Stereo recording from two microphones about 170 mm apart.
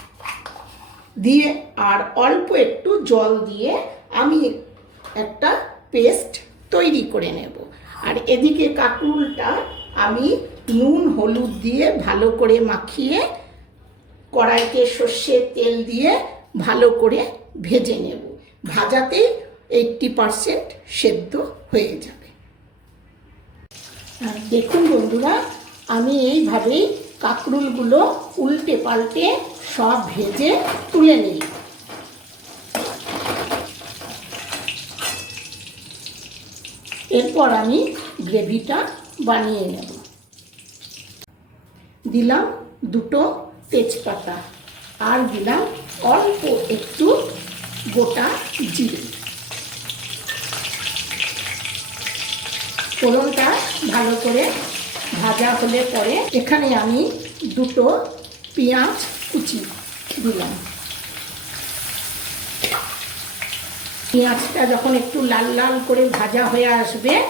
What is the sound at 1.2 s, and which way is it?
A woman's voice, 55° right (ahead or behind).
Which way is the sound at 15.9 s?
65° right (ahead or behind).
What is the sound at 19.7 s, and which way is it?
A woman's voice, 90° right.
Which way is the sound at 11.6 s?
80° right.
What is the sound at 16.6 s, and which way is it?
A woman's voice, 80° right.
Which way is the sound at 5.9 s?
70° right (ahead or behind).